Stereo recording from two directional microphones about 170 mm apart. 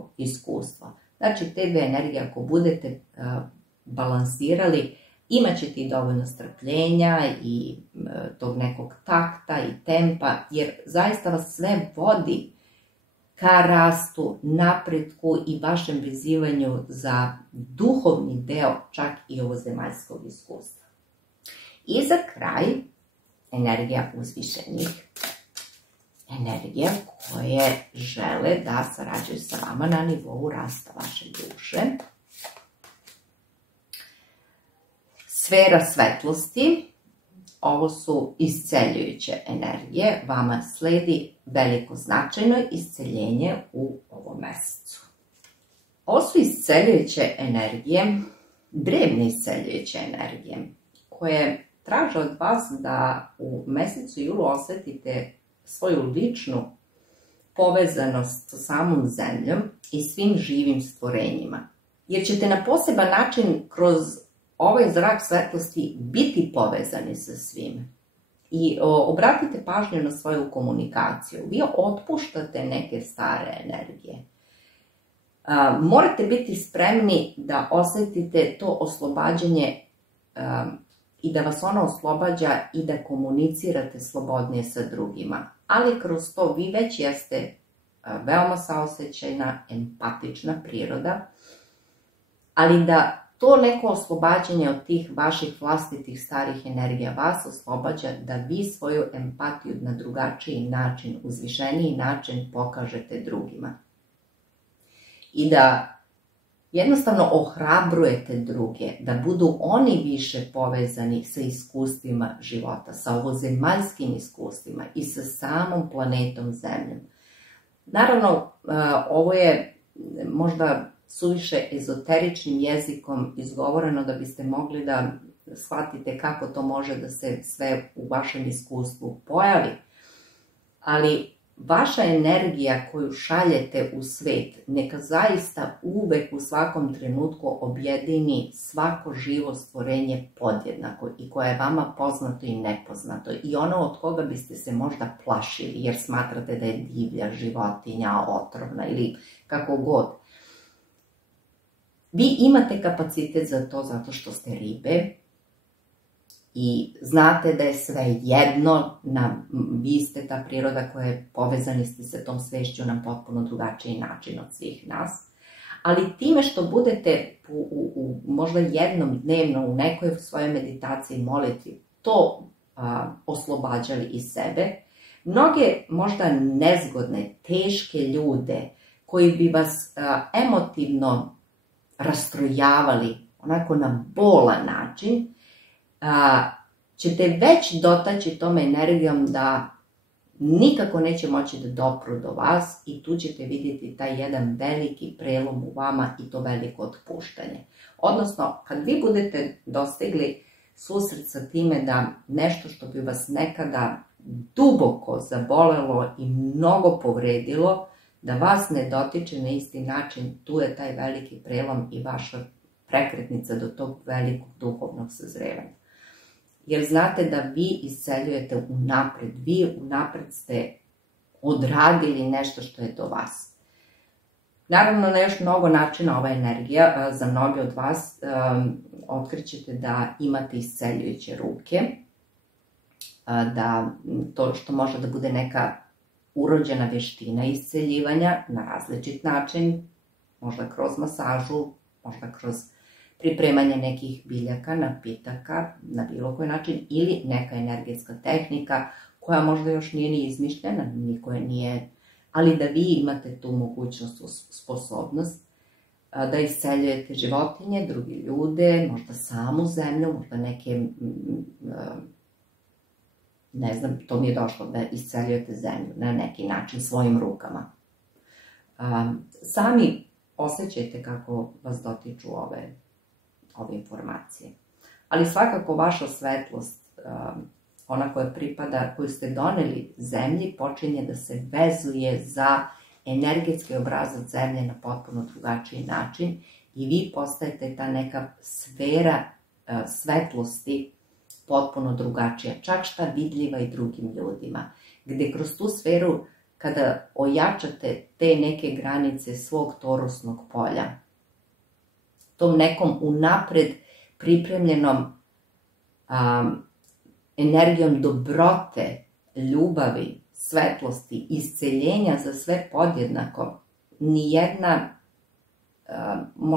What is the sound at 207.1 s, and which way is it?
Speech, 30° right (ahead or behind).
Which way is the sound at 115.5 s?
20° right (ahead or behind).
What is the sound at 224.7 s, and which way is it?
Speech, 20° right (ahead or behind).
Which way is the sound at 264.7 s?
25° right (ahead or behind).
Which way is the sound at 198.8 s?
15° right (ahead or behind).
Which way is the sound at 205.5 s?
30° right (ahead or behind).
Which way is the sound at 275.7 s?
25° right (ahead or behind).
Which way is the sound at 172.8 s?
30° right (ahead or behind).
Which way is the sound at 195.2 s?
25° right (ahead or behind).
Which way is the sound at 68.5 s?
25° right (ahead or behind).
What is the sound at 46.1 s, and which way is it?
Speech, 25° right (ahead or behind).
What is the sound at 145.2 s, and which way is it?
Speech, 25° right (ahead or behind).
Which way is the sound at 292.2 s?
30° right (ahead or behind).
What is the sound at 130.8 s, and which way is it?
Speech, 25° right (ahead or behind).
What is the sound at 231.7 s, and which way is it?
Speech, 20° right (ahead or behind).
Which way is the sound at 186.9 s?
25° right (ahead or behind).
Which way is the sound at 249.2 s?
25° right (ahead or behind).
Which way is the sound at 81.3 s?
25° right (ahead or behind).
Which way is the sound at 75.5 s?
25° right (ahead or behind).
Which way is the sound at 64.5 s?
25° right (ahead or behind).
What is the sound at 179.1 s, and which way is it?
Speech, 25° right (ahead or behind).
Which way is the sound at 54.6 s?
25° right (ahead or behind).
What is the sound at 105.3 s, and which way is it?
Speech, 20° right (ahead or behind).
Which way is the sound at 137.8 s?
25° right (ahead or behind).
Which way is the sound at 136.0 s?
25° right (ahead or behind).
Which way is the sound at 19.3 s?
35° right (ahead or behind).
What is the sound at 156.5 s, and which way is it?
Speech, 25° right (ahead or behind).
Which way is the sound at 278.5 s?
25° right (ahead or behind).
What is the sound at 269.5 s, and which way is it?
Speech, 30° right (ahead or behind).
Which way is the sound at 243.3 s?
25° right (ahead or behind).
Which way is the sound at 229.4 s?
25° right (ahead or behind).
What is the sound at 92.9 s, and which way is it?
Speech, 25° right (ahead or behind).